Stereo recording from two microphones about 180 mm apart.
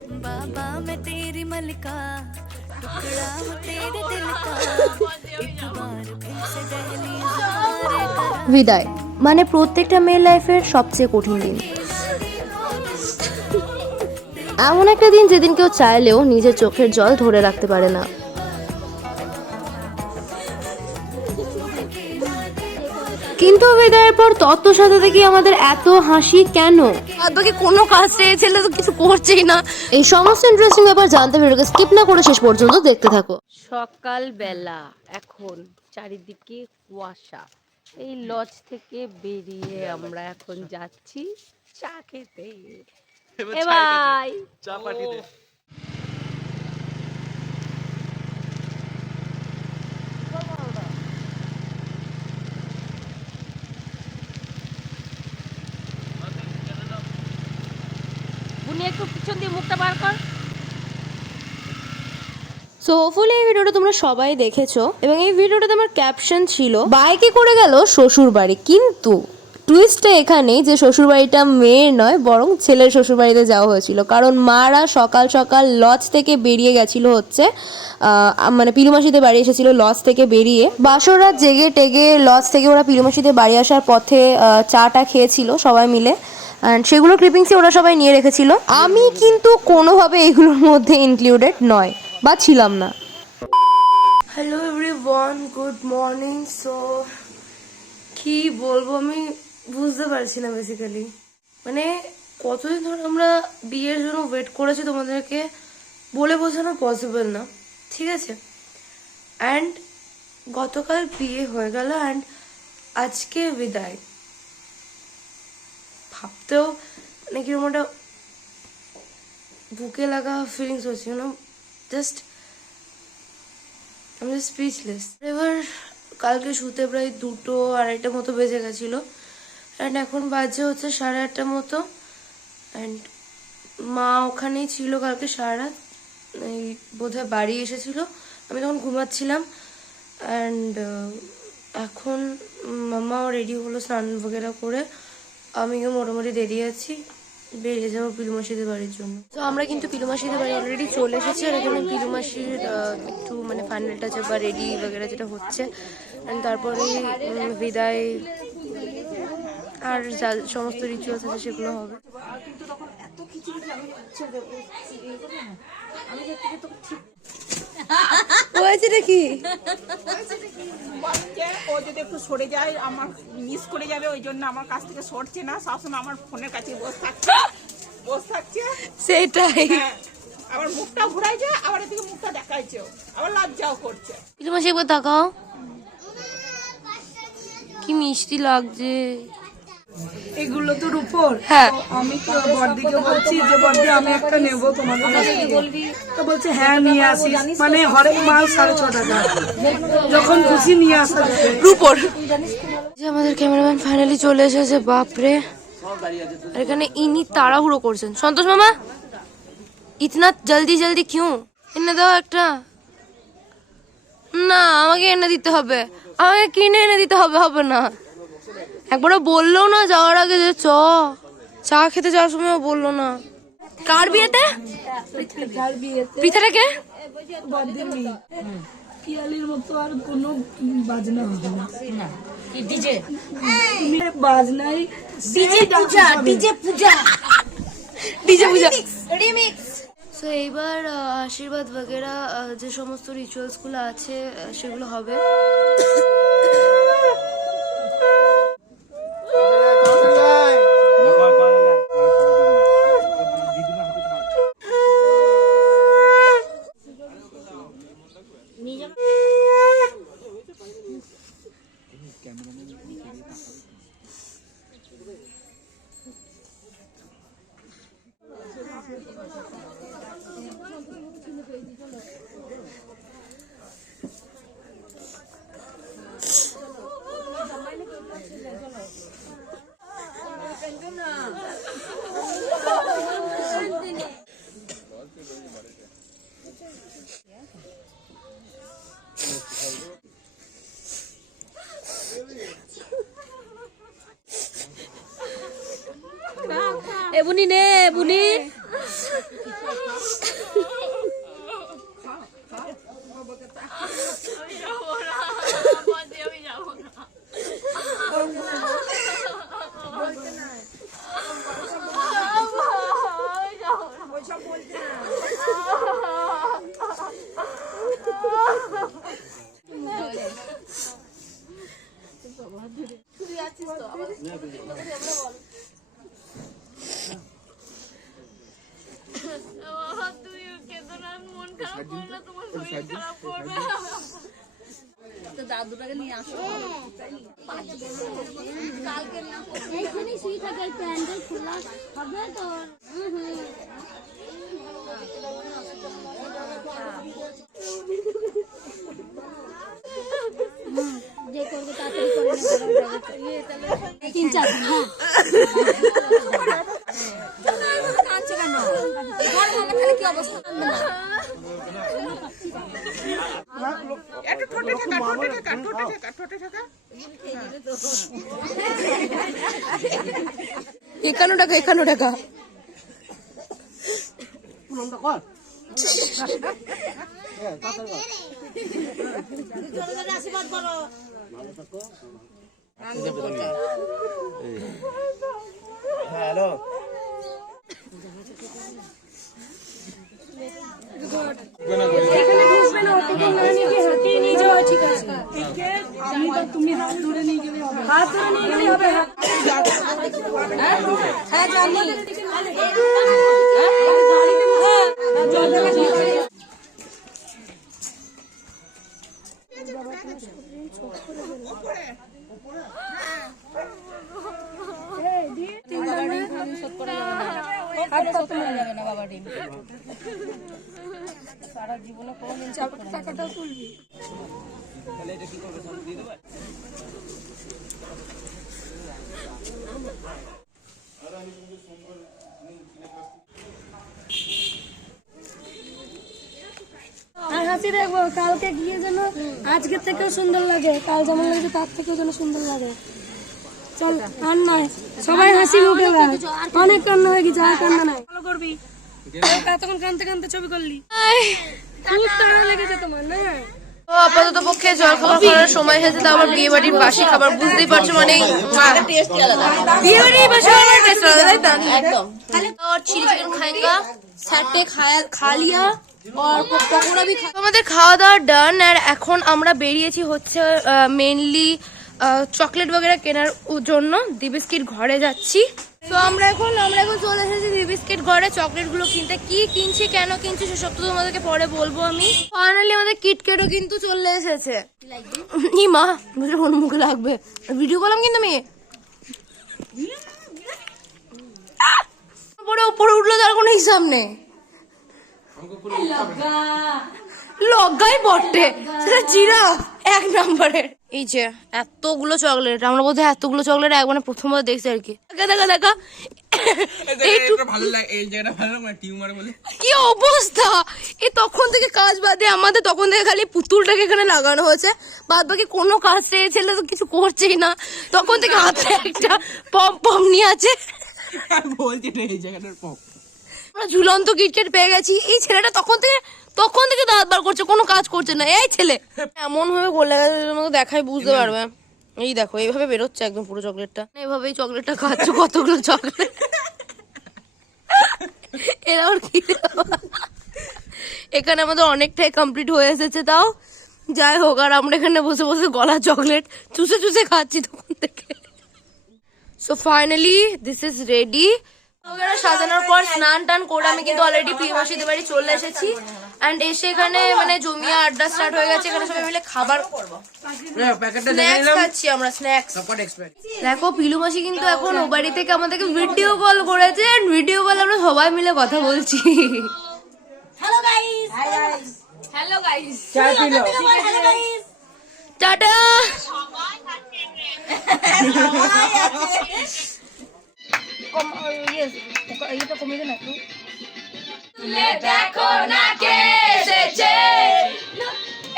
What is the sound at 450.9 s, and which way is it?
A woman's voice, centre (ahead or behind).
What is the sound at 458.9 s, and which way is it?
A woman's voice, 45° left (ahead or behind).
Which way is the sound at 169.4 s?
65° right (ahead or behind).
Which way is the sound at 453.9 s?
5° left (ahead or behind).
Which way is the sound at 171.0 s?
30° right (ahead or behind).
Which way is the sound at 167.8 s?
75° right (ahead or behind).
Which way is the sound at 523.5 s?
10° left (ahead or behind).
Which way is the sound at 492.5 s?
5° left (ahead or behind).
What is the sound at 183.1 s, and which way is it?
Speech, 45° right (ahead or behind).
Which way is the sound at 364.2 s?
90° left.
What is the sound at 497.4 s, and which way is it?
Speech, 10° left (ahead or behind).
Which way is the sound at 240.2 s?
5° left (ahead or behind).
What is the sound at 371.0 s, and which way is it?
Speech, 20° left (ahead or behind).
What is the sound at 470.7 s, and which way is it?
A woman's voice, 5° left (ahead or behind).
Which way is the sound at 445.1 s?
50° left (ahead or behind).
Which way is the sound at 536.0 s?
80° left.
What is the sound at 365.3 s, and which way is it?
Speech, 90° left.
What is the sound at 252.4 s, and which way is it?
Shofar, 70° left (ahead or behind).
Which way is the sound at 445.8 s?
25° left (ahead or behind).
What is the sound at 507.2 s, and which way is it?
A man's voice, 60° left (ahead or behind).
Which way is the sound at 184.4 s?
Centre (ahead or behind).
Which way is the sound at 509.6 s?
5° left (ahead or behind).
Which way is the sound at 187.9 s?
5° right (ahead or behind).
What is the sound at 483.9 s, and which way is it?
A woman's voice, 20° left (ahead or behind).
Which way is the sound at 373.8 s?
25° left (ahead or behind).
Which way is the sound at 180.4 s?
50° right (ahead or behind).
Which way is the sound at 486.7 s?
30° left (ahead or behind).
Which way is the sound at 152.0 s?
5° left (ahead or behind).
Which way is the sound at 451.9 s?
75° left (ahead or behind).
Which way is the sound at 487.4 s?
15° left (ahead or behind).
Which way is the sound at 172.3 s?
15° left (ahead or behind).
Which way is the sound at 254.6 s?
80° left.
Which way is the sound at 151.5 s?
35° left (ahead or behind).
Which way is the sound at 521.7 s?
35° left (ahead or behind).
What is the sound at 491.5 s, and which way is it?
Hiccup, 10° left (ahead or behind).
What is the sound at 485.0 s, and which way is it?
A woman's voice, centre (ahead or behind).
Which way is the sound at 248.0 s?
60° left (ahead or behind).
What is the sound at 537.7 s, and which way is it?
Hiccup, 15° right (ahead or behind).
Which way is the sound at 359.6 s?
55° right (ahead or behind).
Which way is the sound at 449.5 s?
60° left (ahead or behind).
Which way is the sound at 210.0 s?
Centre (ahead or behind).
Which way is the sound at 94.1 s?
10° left (ahead or behind).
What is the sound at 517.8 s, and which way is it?
A woman's voice, 5° left (ahead or behind).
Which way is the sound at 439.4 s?
65° left (ahead or behind).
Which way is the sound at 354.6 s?
20° left (ahead or behind).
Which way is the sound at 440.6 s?
20° left (ahead or behind).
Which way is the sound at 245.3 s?
65° left (ahead or behind).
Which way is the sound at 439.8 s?
40° left (ahead or behind).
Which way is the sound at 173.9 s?
10° left (ahead or behind).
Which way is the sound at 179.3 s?
30° right (ahead or behind).